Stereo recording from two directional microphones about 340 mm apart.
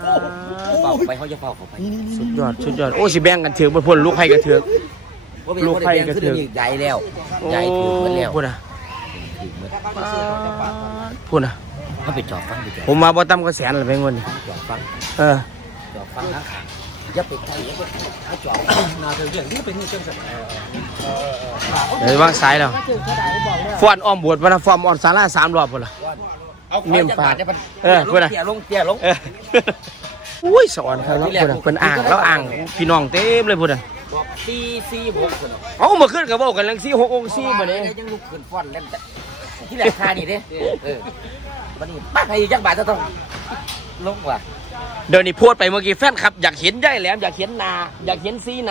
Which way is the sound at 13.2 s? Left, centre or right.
Centre.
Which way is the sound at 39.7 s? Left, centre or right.
Centre.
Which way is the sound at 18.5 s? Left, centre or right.
Left.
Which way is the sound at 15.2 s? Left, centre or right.
Centre.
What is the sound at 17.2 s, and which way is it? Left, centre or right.
Speech, centre.